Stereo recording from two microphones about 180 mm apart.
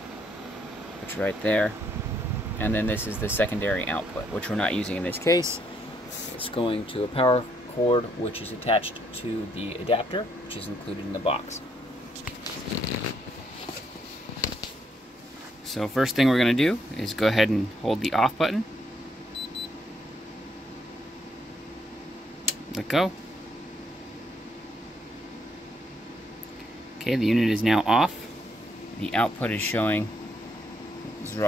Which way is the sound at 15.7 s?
Centre (ahead or behind).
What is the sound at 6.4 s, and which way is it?
Speech, 30° left (ahead or behind).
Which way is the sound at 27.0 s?
Centre (ahead or behind).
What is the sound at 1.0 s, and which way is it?
Speech, 10° left (ahead or behind).